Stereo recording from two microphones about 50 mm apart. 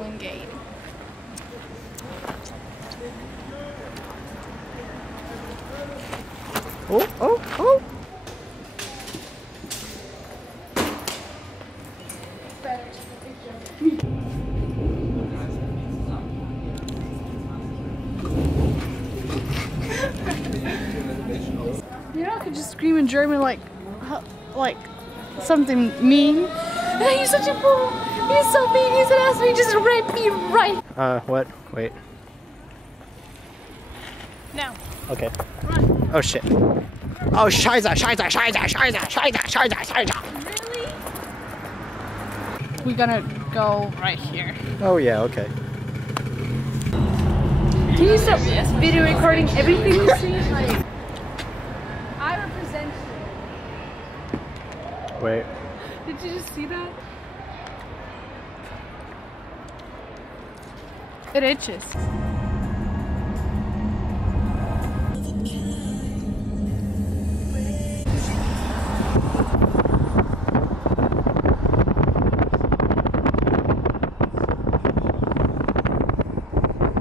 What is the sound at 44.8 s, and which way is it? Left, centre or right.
Speech, centre.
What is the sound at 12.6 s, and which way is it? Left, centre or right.
Clip-clop, right.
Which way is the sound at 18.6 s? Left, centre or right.
Centre.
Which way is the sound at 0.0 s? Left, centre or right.
Centre.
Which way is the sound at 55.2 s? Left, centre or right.
Centre.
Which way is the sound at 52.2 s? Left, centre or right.
Centre.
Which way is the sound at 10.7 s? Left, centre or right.
Centre.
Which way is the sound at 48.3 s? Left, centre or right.
Centre.